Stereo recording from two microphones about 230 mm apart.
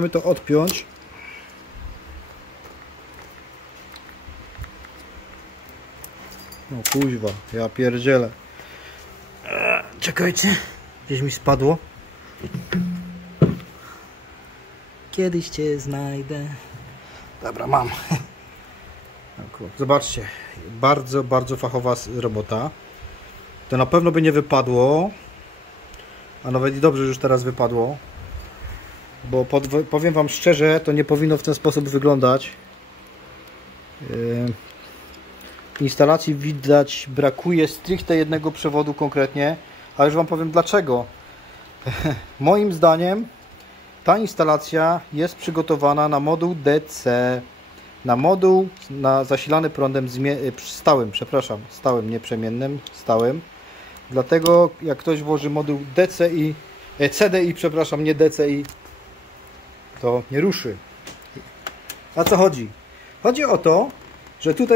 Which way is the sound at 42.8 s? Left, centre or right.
Right.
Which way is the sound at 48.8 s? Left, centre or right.
Centre.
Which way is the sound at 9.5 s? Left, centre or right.
Centre.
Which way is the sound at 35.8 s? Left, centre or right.
Centre.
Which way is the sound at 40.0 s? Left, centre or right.
Right.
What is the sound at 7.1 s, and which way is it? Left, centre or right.
Speech, centre.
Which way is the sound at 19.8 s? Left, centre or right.
Centre.